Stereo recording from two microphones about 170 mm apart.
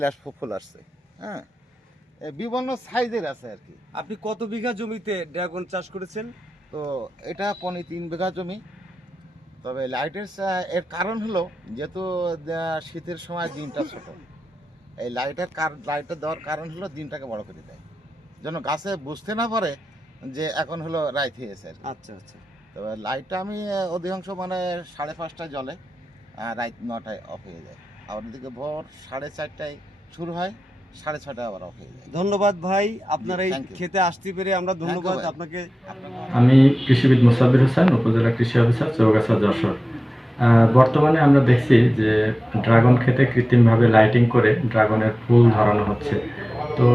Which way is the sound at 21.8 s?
45° right (ahead or behind).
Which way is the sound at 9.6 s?
25° right (ahead or behind).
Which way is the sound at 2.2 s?
25° left (ahead or behind).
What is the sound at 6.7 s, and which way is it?
A man's voice, 25° right (ahead or behind).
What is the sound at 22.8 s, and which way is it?
A man's voice, 20° right (ahead or behind).